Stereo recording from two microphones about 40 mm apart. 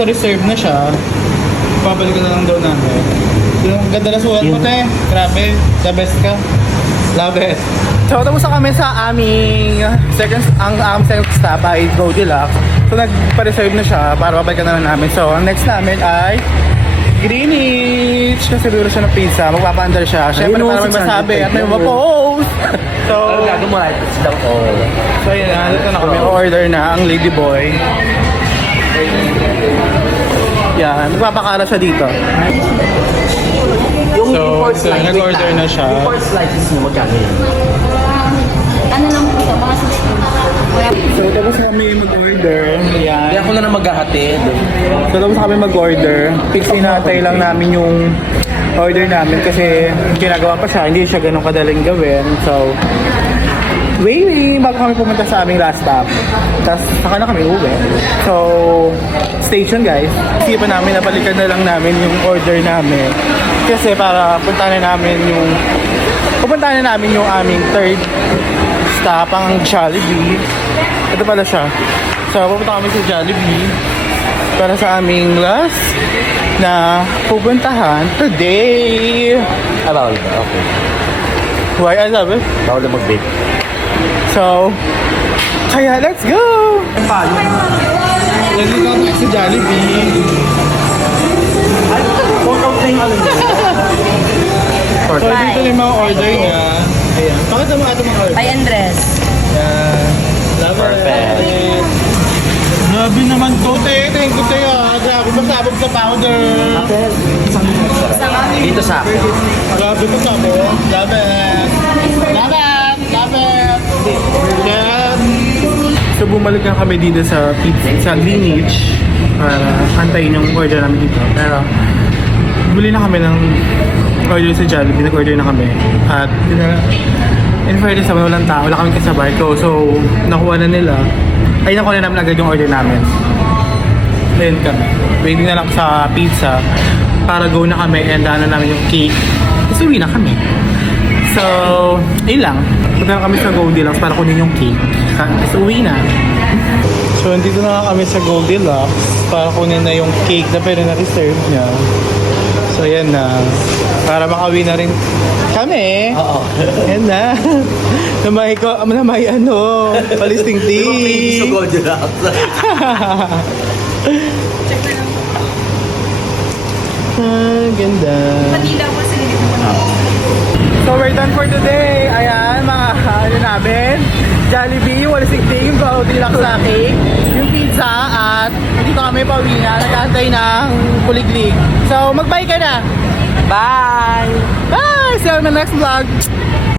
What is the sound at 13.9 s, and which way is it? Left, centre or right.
Speech, centre.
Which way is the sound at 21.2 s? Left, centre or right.
Centre.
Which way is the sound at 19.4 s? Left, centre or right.
Left.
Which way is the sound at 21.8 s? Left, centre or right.
Left.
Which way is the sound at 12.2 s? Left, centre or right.
Left.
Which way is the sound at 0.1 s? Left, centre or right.
Centre.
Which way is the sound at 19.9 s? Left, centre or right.
Left.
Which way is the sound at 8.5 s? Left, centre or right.
Left.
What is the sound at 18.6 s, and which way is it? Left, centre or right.
Speech, left.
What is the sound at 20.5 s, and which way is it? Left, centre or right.
Music, left.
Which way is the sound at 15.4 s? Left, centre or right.
Left.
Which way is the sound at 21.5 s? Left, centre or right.
Left.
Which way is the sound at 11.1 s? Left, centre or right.
Left.